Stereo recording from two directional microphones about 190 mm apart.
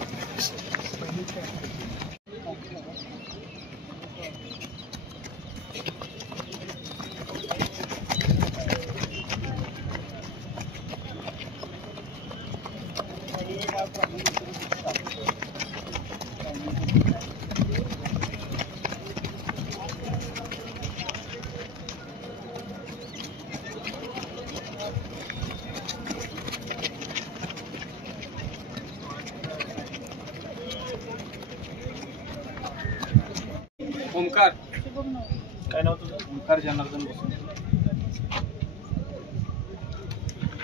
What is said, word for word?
ओमकार काय नाव तुझं? ओमकार जनार्दन बसू.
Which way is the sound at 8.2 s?
50° right (ahead or behind).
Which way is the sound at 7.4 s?
35° right (ahead or behind).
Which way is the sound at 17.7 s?
40° right (ahead or behind).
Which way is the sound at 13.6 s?
50° right (ahead or behind).